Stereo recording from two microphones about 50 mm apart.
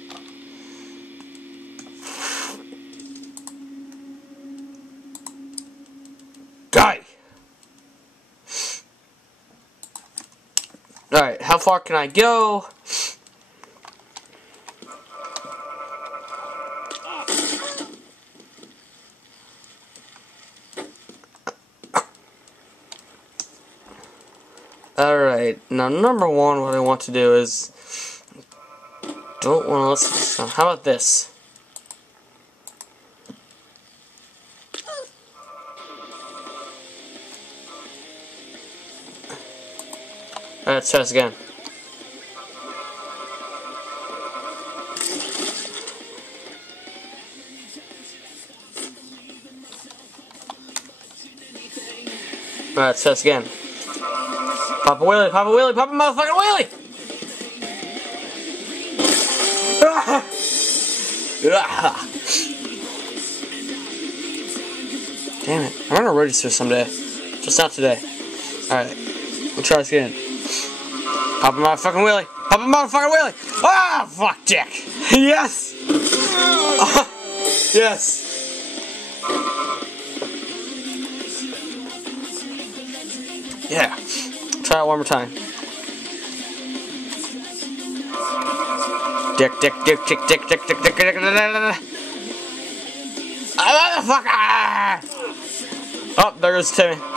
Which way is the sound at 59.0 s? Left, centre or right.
Left.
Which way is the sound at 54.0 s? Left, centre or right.
Left.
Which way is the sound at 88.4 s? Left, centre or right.
Left.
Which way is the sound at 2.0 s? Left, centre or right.
Centre.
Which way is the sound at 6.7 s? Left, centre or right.
Centre.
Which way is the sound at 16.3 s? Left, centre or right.
Left.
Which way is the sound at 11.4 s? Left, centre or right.
Centre.